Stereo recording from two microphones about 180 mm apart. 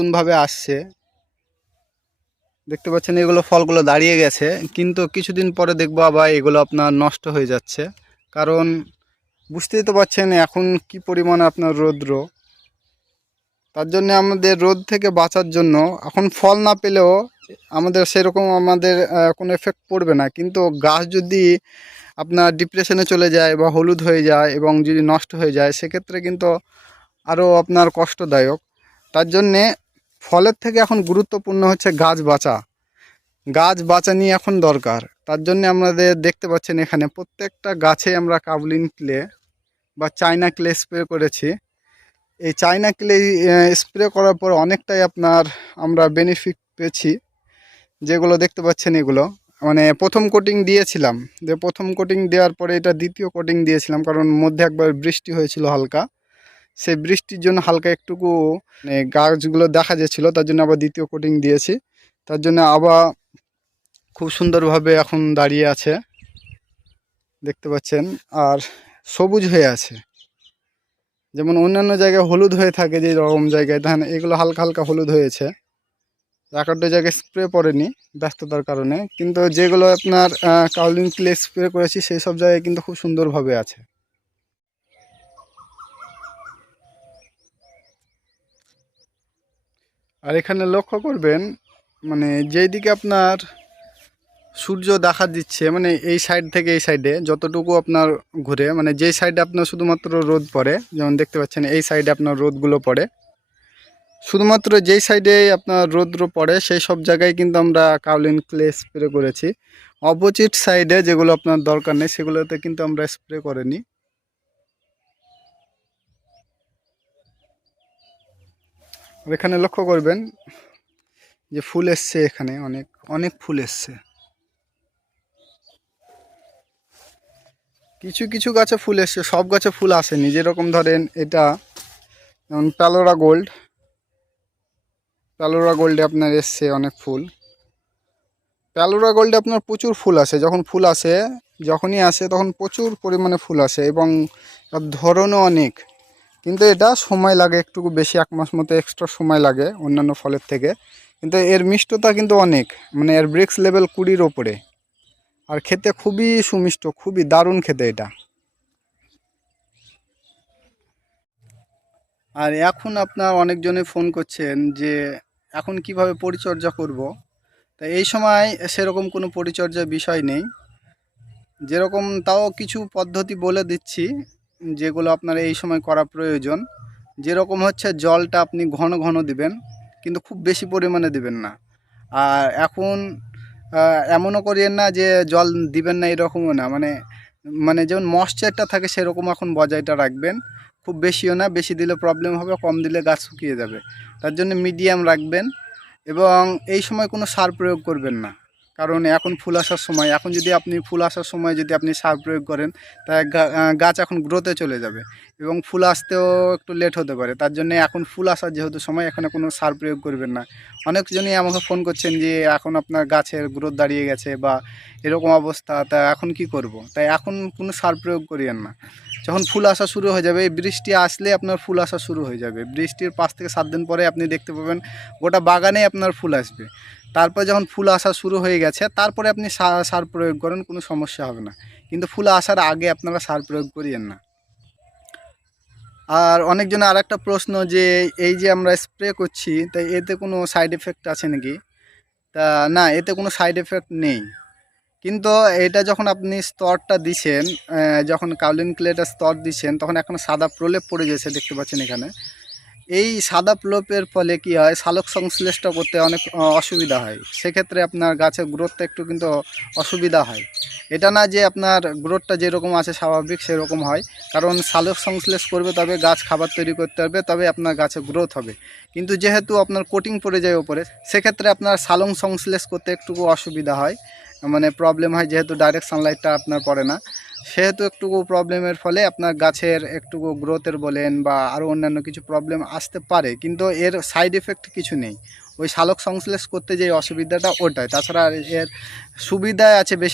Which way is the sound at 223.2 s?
Centre (ahead or behind).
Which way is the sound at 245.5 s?
Centre (ahead or behind).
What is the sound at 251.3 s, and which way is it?
Speech, 10° right (ahead or behind).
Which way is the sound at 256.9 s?
Centre (ahead or behind).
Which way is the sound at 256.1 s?
15° right (ahead or behind).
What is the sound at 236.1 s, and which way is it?
Speech, centre (ahead or behind).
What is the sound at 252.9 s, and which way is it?
Speech, centre (ahead or behind).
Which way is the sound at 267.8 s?
Centre (ahead or behind).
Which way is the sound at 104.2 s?
5° left (ahead or behind).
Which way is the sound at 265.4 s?
20° right (ahead or behind).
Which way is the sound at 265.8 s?
Centre (ahead or behind).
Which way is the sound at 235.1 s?
Centre (ahead or behind).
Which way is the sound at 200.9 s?
Centre (ahead or behind).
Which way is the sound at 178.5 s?
Centre (ahead or behind).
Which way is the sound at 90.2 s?
5° left (ahead or behind).